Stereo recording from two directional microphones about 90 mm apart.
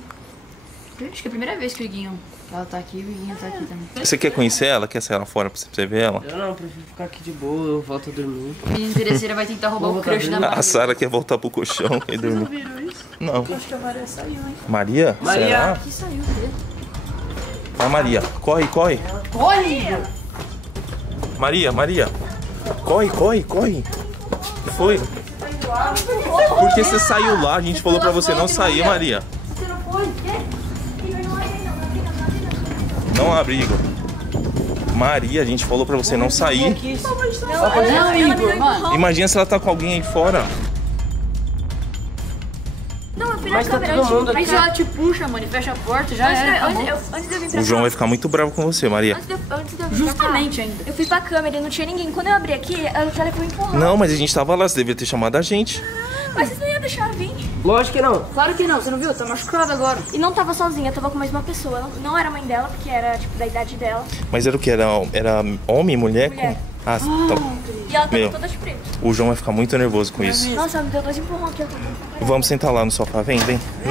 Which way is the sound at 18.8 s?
15° left (ahead or behind).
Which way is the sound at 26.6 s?
10° left (ahead or behind).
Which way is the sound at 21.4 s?
15° left (ahead or behind).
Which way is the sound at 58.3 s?
40° right (ahead or behind).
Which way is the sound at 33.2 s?
Centre (ahead or behind).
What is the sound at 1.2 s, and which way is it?
Speech, centre (ahead or behind).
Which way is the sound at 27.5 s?
25° left (ahead or behind).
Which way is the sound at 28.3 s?
10° left (ahead or behind).